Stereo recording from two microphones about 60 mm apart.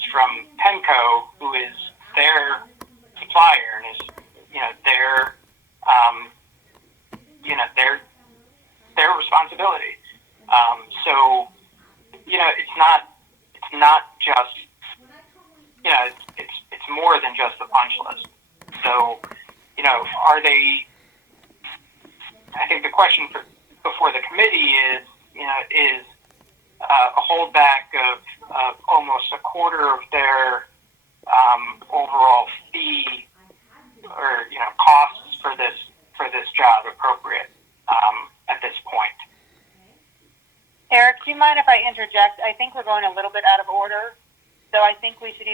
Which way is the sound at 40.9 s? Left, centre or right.
Right.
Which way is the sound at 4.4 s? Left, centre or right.
Right.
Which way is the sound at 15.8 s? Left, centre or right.
Right.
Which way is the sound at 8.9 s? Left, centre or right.
Right.